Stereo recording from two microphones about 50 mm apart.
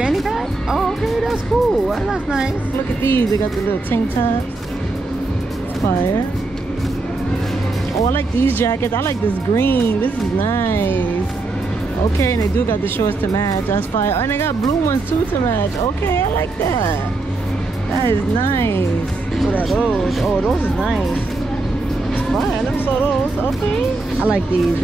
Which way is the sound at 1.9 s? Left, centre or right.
Centre.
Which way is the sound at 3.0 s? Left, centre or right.
Left.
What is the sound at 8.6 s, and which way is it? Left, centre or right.
Speech, left.